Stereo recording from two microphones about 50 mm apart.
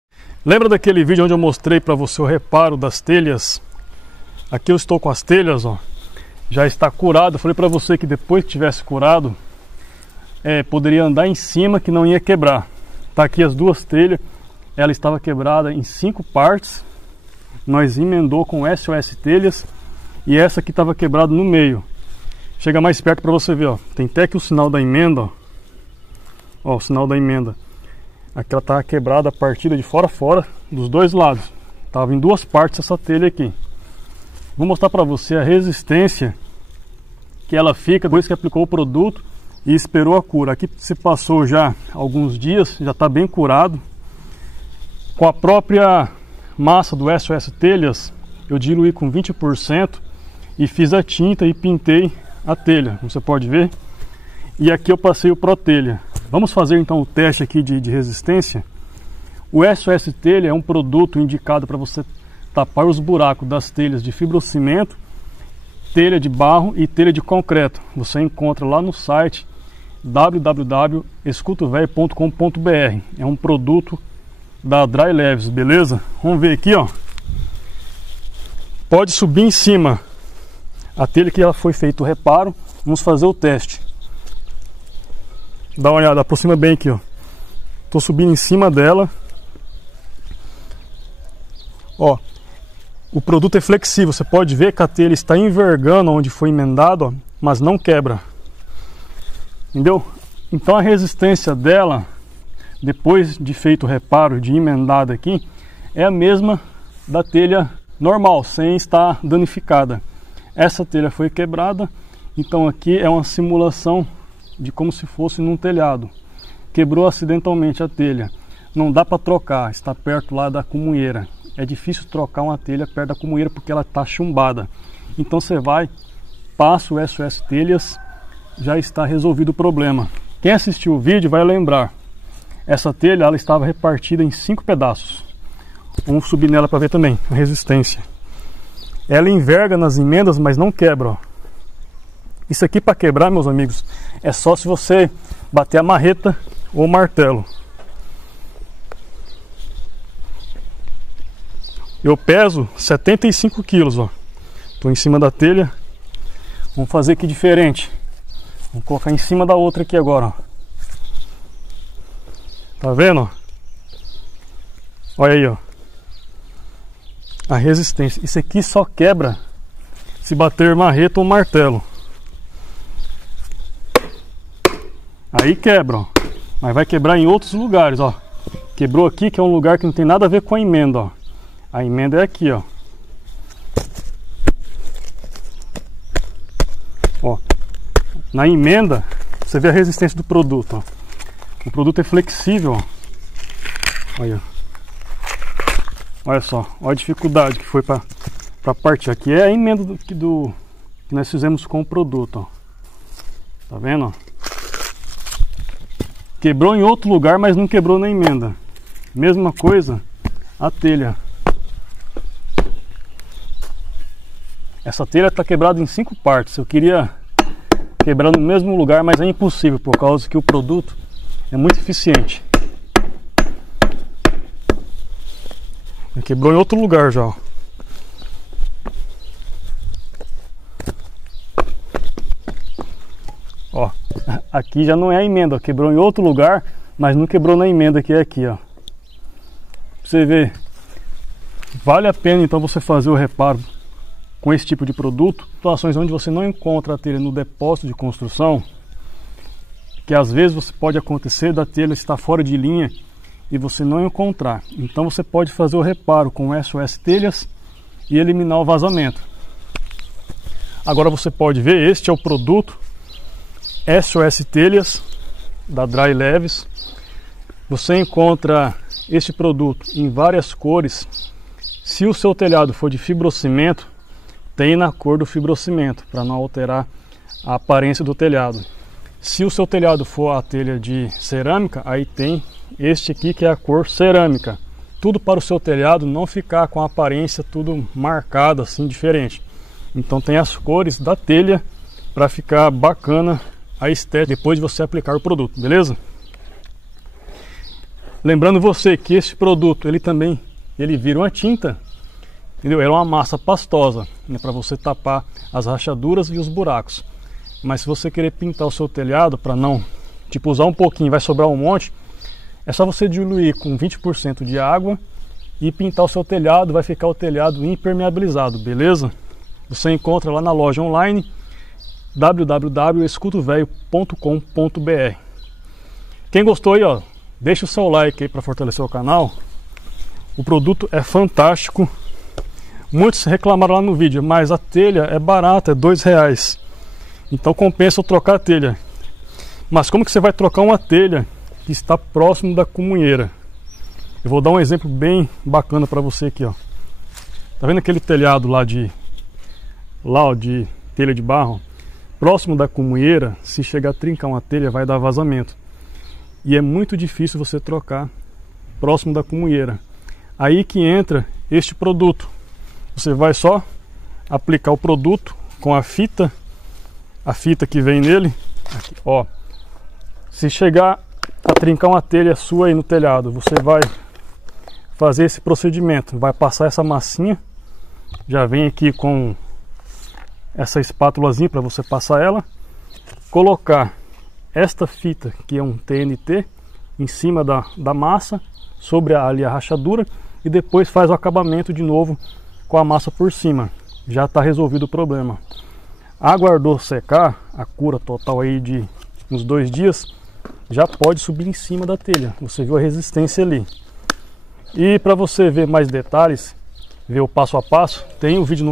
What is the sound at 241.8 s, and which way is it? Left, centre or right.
Speech, right.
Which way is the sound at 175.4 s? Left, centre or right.
Right.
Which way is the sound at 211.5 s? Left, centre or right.
Centre.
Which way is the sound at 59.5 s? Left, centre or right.
Right.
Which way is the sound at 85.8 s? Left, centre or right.
Right.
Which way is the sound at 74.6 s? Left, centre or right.
Right.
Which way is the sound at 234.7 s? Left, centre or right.
Right.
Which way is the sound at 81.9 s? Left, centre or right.
Centre.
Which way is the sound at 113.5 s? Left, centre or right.
Right.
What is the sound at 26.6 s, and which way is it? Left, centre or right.
Speech, right.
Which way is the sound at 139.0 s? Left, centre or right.
Right.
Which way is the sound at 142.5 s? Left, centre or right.
Right.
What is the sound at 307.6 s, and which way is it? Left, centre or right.
A man's voice, centre.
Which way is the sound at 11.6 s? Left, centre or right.
Right.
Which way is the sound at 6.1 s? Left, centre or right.
Right.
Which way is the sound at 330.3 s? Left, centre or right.
Right.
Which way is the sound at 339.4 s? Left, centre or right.
Centre.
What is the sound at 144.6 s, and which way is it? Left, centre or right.
Speech, centre.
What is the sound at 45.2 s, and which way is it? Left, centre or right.
A man's voice, right.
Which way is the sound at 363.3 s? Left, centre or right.
Right.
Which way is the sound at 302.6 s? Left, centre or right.
Centre.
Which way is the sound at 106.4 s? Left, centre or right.
Centre.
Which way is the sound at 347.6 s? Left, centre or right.
Centre.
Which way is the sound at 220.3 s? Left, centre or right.
Centre.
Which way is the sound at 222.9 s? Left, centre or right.
Centre.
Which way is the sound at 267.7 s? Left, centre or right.
Centre.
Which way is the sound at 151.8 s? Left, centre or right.
Right.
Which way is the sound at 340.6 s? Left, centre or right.
Right.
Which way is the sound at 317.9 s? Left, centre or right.
Right.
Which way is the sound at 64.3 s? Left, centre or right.
Right.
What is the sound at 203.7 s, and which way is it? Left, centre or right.
Speech, right.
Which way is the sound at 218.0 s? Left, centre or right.
Right.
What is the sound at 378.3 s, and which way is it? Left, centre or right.
Speech, right.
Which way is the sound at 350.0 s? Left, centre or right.
Right.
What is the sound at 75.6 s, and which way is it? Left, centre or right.
Speech, right.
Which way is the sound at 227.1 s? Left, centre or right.
Centre.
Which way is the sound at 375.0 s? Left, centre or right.
Right.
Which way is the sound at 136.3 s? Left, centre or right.
Right.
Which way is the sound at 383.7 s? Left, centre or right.
Right.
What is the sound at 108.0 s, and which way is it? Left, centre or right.
Speech, right.